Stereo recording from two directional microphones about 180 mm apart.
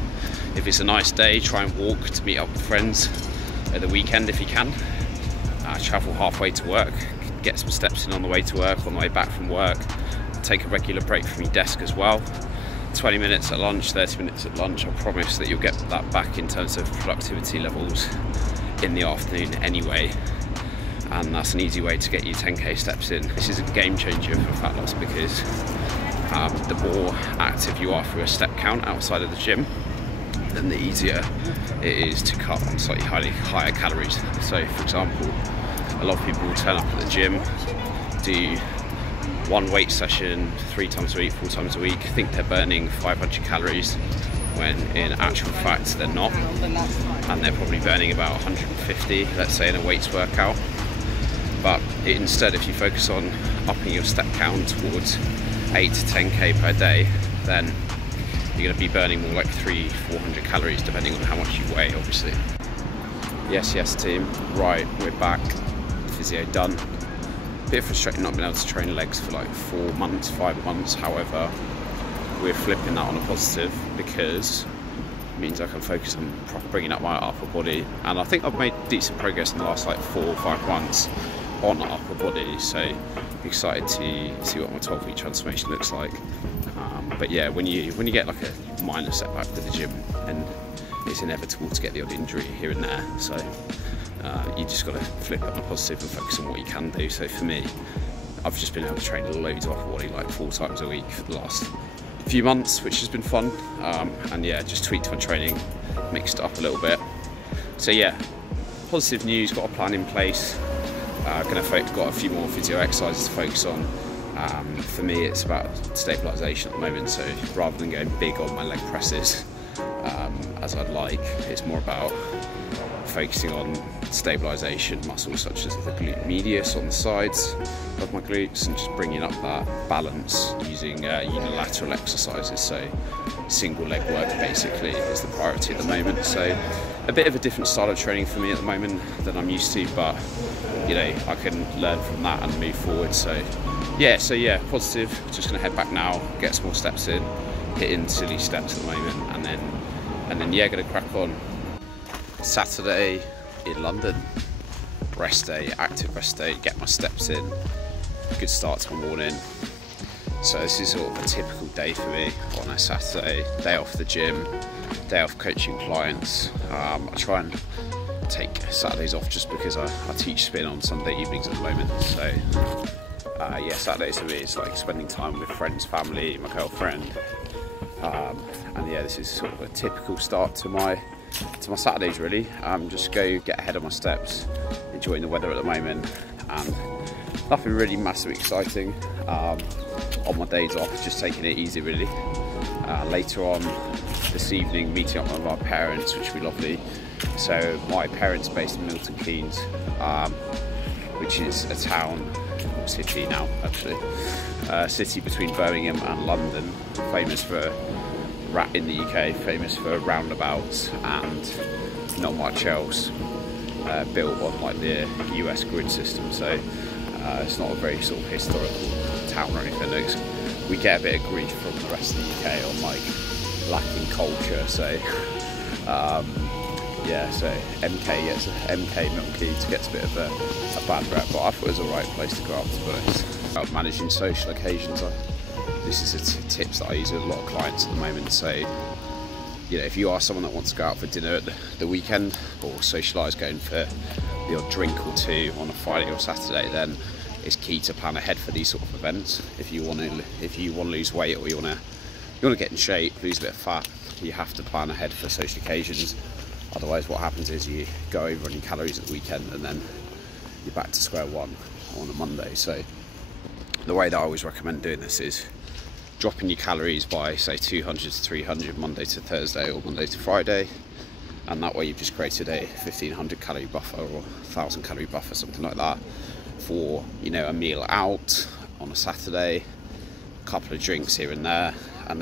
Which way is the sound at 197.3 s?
15° right (ahead or behind).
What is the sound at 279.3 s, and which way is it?
Speech, 10° right (ahead or behind).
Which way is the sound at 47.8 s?
10° right (ahead or behind).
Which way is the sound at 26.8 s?
Centre (ahead or behind).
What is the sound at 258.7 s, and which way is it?
Speech, 5° right (ahead or behind).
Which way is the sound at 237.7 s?
15° right (ahead or behind).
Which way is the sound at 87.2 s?
5° right (ahead or behind).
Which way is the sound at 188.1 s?
10° right (ahead or behind).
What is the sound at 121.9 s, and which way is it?
Speech, 5° right (ahead or behind).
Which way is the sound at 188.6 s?
Centre (ahead or behind).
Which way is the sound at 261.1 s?
15° right (ahead or behind).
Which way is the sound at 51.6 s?
15° right (ahead or behind).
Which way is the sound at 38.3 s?
Centre (ahead or behind).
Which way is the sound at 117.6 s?
5° right (ahead or behind).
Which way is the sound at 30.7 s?
10° right (ahead or behind).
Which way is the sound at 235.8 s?
15° right (ahead or behind).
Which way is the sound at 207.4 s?
15° right (ahead or behind).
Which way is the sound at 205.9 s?
Centre (ahead or behind).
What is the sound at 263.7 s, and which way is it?
Speech, 5° right (ahead or behind).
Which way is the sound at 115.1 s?
10° right (ahead or behind).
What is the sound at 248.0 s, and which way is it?
Speech, 5° right (ahead or behind).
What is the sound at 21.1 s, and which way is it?
Speech, centre (ahead or behind).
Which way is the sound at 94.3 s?
5° right (ahead or behind).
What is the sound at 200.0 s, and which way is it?
Speech, 15° right (ahead or behind).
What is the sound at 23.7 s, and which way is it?
Speech, centre (ahead or behind).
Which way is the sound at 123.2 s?
10° right (ahead or behind).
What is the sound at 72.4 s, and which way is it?
Speech, centre (ahead or behind).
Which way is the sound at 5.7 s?
Centre (ahead or behind).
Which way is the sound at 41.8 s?
5° right (ahead or behind).